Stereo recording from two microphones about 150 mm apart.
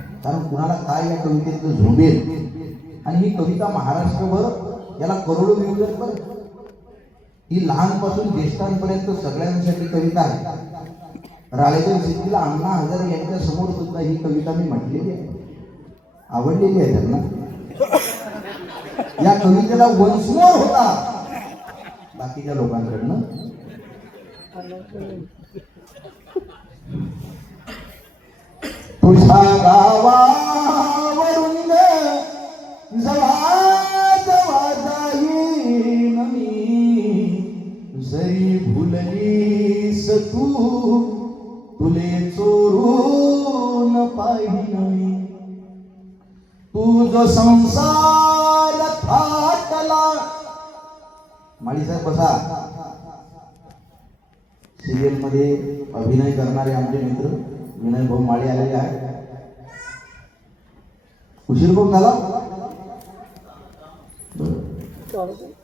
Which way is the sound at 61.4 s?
10° right (ahead or behind).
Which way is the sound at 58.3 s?
10° right (ahead or behind).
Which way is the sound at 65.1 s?
25° right (ahead or behind).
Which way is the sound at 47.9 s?
10° right (ahead or behind).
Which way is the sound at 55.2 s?
10° right (ahead or behind).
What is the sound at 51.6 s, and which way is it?
A man's voice, 10° right (ahead or behind).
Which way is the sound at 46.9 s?
5° right (ahead or behind).